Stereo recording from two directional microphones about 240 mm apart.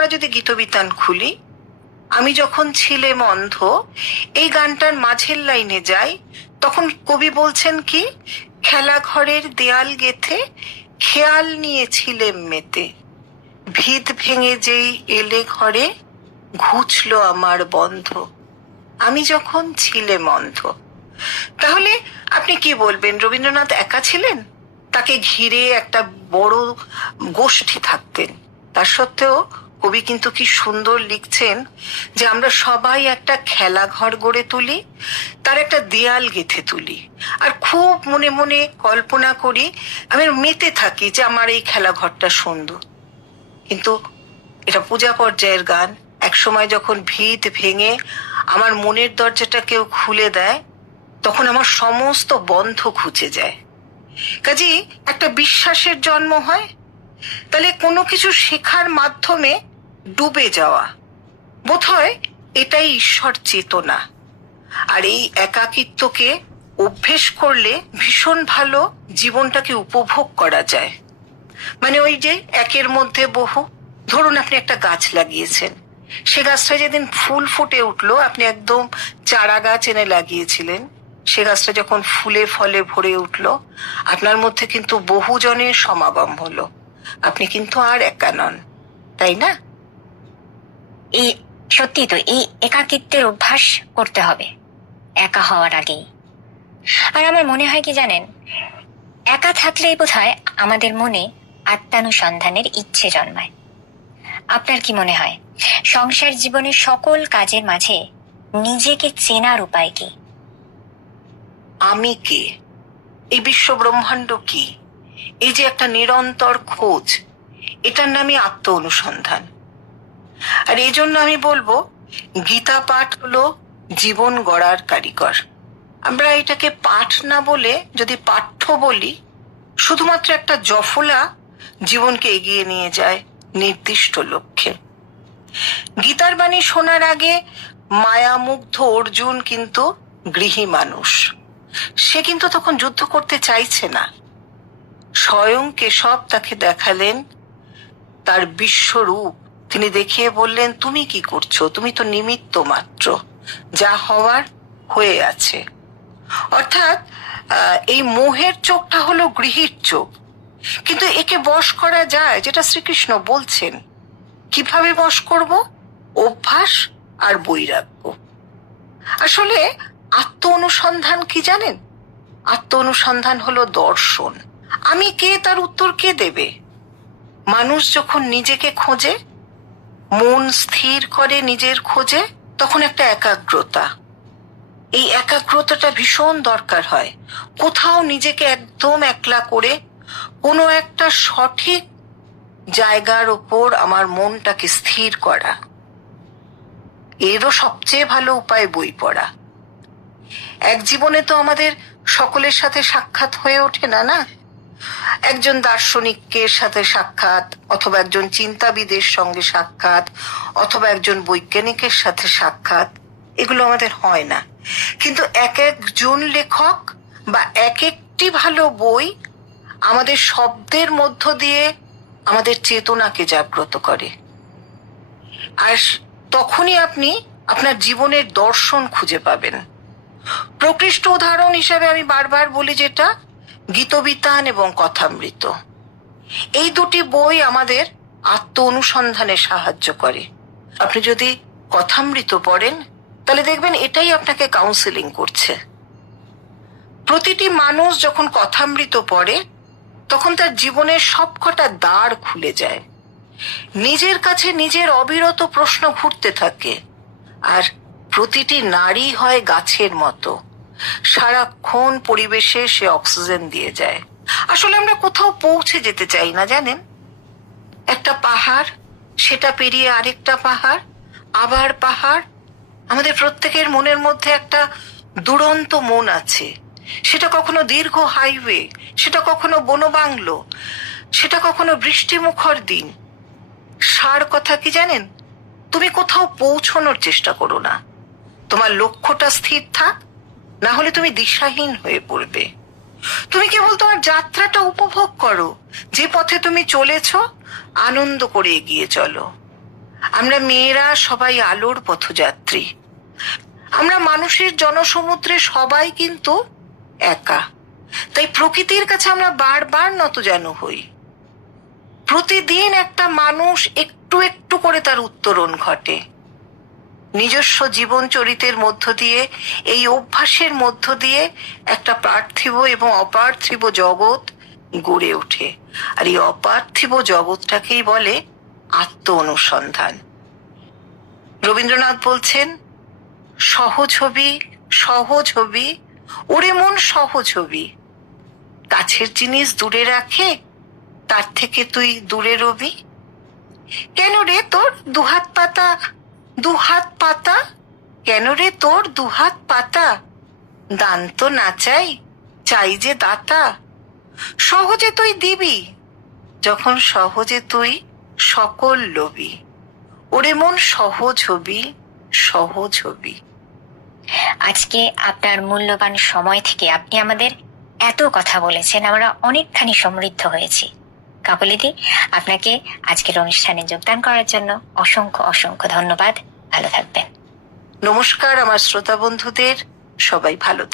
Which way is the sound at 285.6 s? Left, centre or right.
Left.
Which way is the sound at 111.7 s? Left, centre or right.
Left.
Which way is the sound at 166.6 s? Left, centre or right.
Left.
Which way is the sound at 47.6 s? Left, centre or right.
Left.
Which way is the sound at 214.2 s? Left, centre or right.
Left.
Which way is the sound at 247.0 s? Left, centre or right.
Left.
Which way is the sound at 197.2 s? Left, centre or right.
Left.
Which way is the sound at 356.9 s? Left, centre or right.
Left.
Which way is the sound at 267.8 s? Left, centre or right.
Left.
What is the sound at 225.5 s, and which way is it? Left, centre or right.
A woman's voice, left.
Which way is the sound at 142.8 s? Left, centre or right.
Left.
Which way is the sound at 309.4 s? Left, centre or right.
Left.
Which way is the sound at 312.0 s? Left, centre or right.
Left.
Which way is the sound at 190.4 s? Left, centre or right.
Left.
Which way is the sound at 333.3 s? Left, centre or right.
Left.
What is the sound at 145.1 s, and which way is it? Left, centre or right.
Speech, left.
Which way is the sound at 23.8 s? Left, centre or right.
Left.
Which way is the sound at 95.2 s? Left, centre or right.
Left.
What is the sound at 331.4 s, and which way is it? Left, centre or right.
Speech, left.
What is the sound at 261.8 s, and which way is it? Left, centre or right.
A woman's voice, left.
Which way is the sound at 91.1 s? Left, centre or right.
Left.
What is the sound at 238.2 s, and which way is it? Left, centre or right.
A woman's voice, left.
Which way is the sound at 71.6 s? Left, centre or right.
Left.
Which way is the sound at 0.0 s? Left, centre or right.
Left.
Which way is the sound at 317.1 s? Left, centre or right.
Left.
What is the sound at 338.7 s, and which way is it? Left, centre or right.
A woman's voice, left.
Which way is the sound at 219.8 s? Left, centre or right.
Left.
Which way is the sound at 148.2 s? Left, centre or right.
Left.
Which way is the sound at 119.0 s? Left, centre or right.
Left.